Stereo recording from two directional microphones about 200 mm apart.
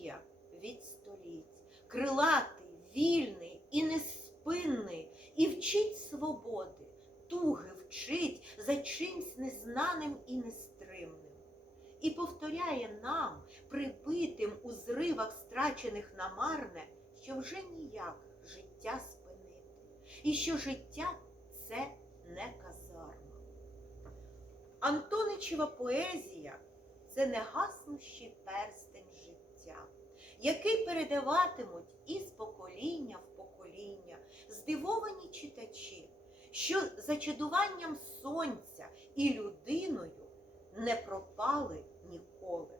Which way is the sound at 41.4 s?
5° right (ahead or behind).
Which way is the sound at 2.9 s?
5° right (ahead or behind).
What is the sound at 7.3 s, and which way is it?
A woman's voice, 5° right (ahead or behind).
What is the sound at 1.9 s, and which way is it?
A woman's voice, 5° right (ahead or behind).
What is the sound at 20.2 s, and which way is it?
Speech, 5° right (ahead or behind).